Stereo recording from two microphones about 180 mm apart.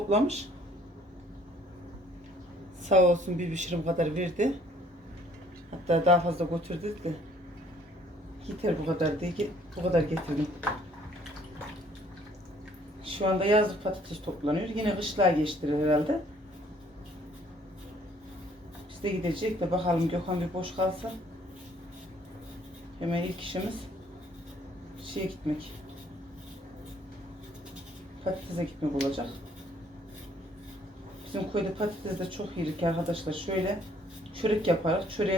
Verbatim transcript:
toplamış. Sağ olsun bir pişirim kadar verdi. Hatta daha fazla götürdü de. Yeter bu kadar diye bu kadar getirdim. Şu anda yazlık patates toplanıyor. Yine kışlığa geçtirir herhalde. Biz de gidecek de bakalım Gökhan bir boş kalsın. Hemen ilk işimiz şeye gitmek. Patatese gitmek olacak. Bizim köyde patates de çok iyilik arkadaşlar. Şöyle çörek yaparız. Çöreği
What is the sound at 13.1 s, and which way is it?
Speech, 30° right (ahead or behind).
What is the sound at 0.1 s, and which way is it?
Speech, 35° right (ahead or behind).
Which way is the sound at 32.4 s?
40° right (ahead or behind).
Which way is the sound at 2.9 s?
40° right (ahead or behind).